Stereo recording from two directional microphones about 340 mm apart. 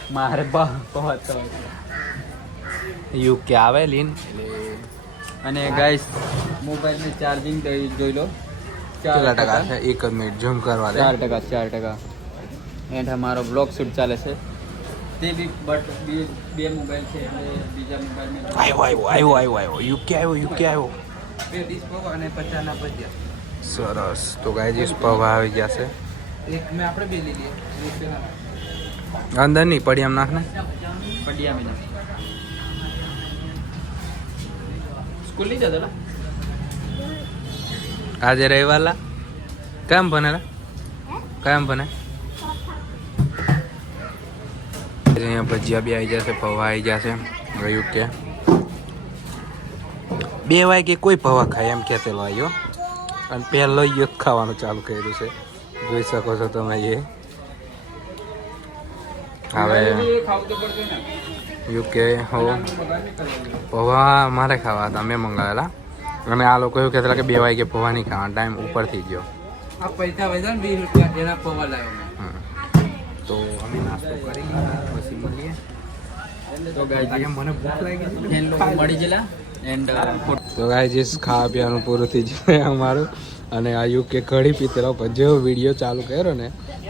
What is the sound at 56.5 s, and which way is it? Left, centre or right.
Speech, centre.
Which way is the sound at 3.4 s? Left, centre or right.
Right.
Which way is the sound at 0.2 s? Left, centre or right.
Centre.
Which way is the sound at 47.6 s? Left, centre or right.
Centre.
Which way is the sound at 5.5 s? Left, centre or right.
Centre.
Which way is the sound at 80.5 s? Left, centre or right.
Centre.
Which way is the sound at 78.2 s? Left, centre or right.
Left.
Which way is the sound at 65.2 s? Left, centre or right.
Centre.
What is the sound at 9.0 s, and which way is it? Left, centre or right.
Speech, centre.